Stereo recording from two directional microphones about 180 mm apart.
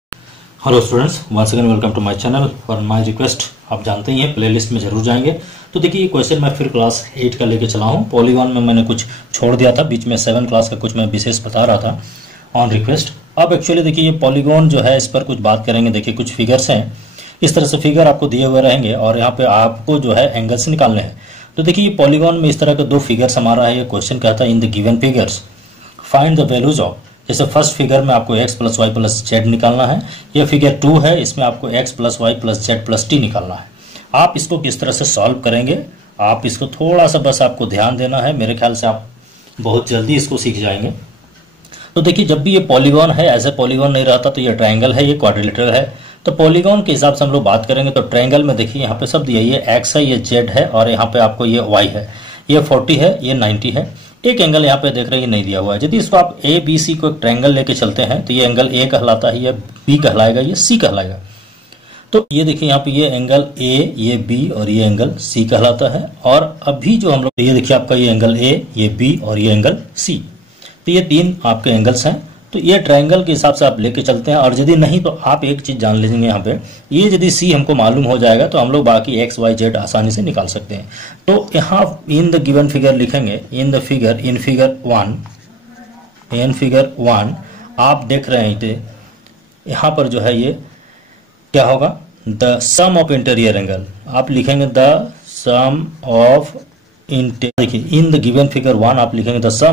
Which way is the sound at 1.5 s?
40° right (ahead or behind).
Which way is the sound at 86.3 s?
50° right (ahead or behind).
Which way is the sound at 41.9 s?
30° right (ahead or behind).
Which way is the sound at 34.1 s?
45° right (ahead or behind).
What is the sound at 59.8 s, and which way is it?
Speech, 30° right (ahead or behind).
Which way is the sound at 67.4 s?
45° right (ahead or behind).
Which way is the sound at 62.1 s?
35° right (ahead or behind).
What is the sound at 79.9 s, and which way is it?
Speech, 40° right (ahead or behind).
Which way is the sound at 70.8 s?
40° right (ahead or behind).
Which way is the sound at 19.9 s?
40° right (ahead or behind).